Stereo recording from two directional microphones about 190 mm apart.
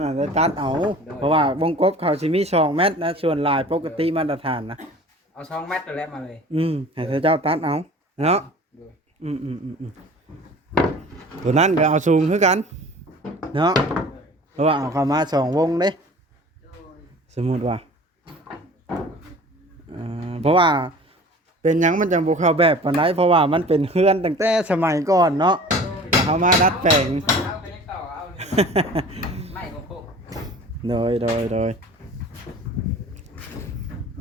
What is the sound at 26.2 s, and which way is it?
Speech, 40° right (ahead or behind).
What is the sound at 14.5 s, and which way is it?
A man's voice, 35° right (ahead or behind).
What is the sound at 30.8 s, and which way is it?
Speech, 30° right (ahead or behind).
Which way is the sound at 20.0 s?
30° right (ahead or behind).